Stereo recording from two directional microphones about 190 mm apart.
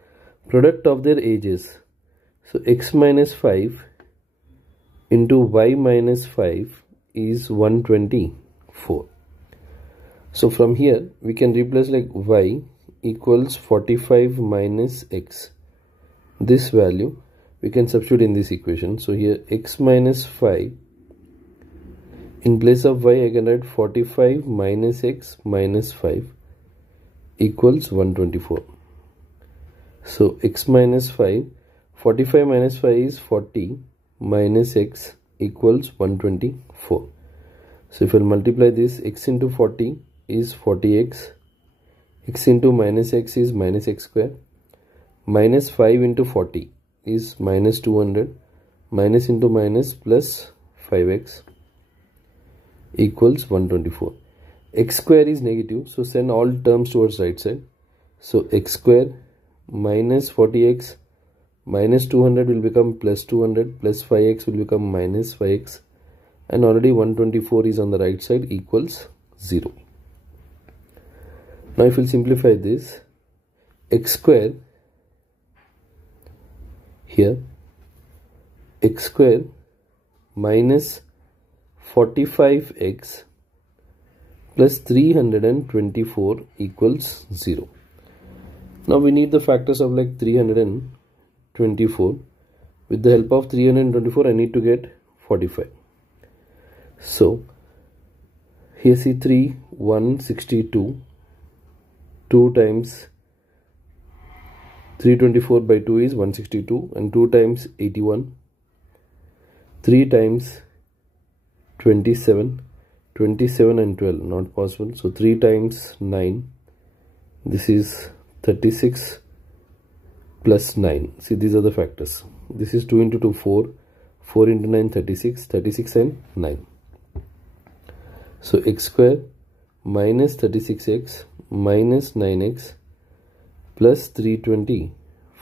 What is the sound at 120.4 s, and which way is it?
Speech, 15° right (ahead or behind).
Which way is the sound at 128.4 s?
15° right (ahead or behind).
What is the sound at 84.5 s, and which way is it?
Speech, 15° right (ahead or behind).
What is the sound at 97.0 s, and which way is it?
Speech, 10° right (ahead or behind).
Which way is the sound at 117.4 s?
15° right (ahead or behind).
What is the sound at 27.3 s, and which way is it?
Speech, 15° right (ahead or behind).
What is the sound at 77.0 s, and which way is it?
Speech, 15° right (ahead or behind).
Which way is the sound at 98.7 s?
15° right (ahead or behind).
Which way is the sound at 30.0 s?
15° right (ahead or behind).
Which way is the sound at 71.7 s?
15° right (ahead or behind).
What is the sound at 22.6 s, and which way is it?
Speech, 15° right (ahead or behind).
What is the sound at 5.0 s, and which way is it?
Speech, 10° right (ahead or behind).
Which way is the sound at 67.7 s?
15° right (ahead or behind).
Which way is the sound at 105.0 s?
10° right (ahead or behind).